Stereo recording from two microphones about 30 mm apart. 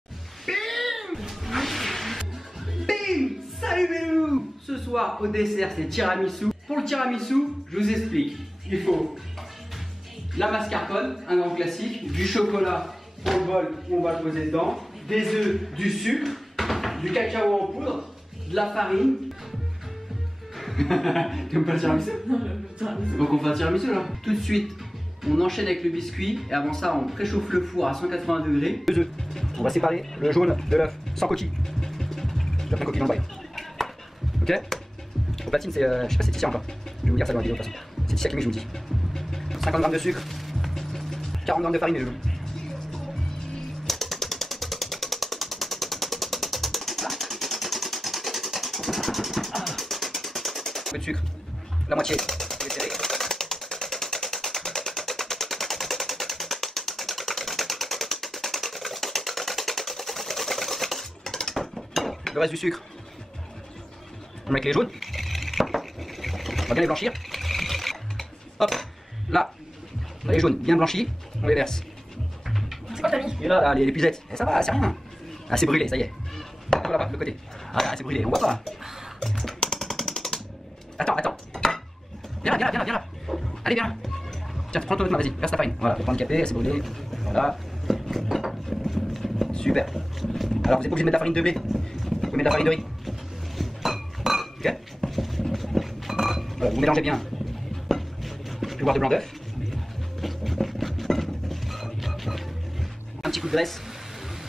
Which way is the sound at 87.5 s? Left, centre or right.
Centre.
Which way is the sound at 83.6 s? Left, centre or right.
Centre.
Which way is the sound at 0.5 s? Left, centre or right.
Centre.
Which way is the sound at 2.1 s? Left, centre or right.
Centre.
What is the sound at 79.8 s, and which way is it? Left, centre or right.
Music, centre.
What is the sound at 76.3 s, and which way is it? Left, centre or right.
Chopping, centre.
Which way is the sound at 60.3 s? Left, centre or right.
Centre.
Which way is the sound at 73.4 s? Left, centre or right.
Centre.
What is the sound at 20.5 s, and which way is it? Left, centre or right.
Music, centre.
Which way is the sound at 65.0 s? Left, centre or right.
Centre.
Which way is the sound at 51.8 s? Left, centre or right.
Centre.